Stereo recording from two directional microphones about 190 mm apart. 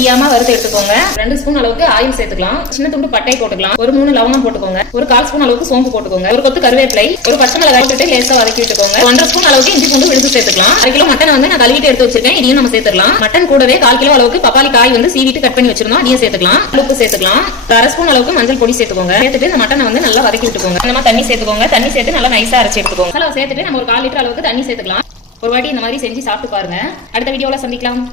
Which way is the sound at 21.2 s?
35° right (ahead or behind).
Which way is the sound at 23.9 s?
45° left (ahead or behind).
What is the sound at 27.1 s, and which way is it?
A woman's voice, 40° left (ahead or behind).